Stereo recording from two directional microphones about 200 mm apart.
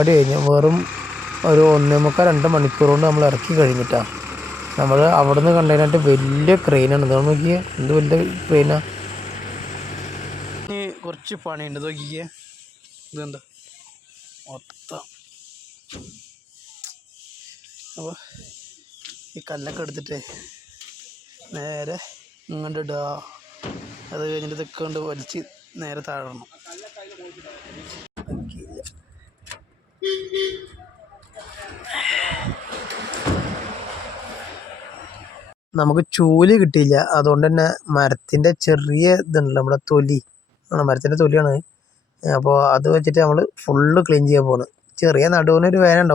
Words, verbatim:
കഴിഞ്ഞു വെറും ഒരു ഒന്നേ മുക്കാൽ രണ്ട് മണിക്കൂർ കൊണ്ട് നമ്മൾ ഇറക്കി കഴിഞ്ഞിട്ടാണ്. നമ്മൾ അവിടെ നിന്ന് കണ്ടതിനായിട്ട് വലിയ ക്രെയിനാണ്. ഇത് നോക്കിയേ, എന്ത് വലിയ ക്രെയിനാണ്. കുറച്ച് പണിയുണ്ട്, നോക്കിയേ. ഇതെന്താ മൊത്തം. അപ്പോൾ ഈ കല്ലൊക്കെ എടുത്തിട്ട് നേരെ ഇങ്ങോട്ട് ഇടുക. അത് കഴിഞ്ഞിട്ട് ഇതൊക്കെ കൊണ്ട് വലിച്ച് നേരെ താഴണം. നമുക്ക് ചൂല് കിട്ടിയില്ല, അതുകൊണ്ട് തന്നെ മരത്തിൻ്റെ ചെറിയ ഇതുണ്ടല്ലോ, നമ്മുടെ തൊലി ആണ്, മരത്തിൻ്റെ തൊലിയാണ്. അപ്പോൾ അത് വെച്ചിട്ട് നമ്മൾ ഫുള്ള് ക്ലീൻ ചെയ്യാൻ പോകണം. ചെറിയ നടുവിനൊരു വേദന ഉണ്ടാവും.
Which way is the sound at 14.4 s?
5° right (ahead or behind).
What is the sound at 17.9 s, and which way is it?
Speech, 15° right (ahead or behind).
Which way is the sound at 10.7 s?
10° right (ahead or behind).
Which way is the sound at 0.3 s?
15° right (ahead or behind).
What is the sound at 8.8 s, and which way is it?
Vehicle, 35° left (ahead or behind).